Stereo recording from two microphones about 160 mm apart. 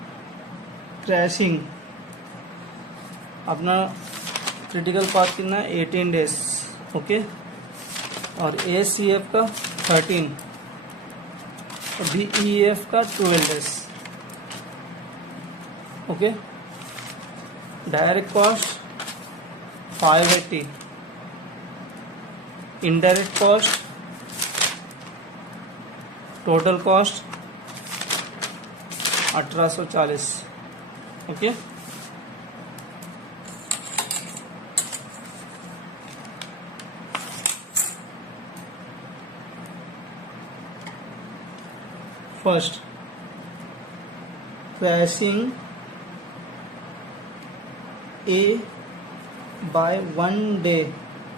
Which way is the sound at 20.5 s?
45° right (ahead or behind).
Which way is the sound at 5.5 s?
45° right (ahead or behind).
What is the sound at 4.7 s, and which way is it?
Speech, 30° right (ahead or behind).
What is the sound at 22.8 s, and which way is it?
Speech, 50° right (ahead or behind).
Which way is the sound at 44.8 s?
30° right (ahead or behind).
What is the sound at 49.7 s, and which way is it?
Speech, 30° right (ahead or behind).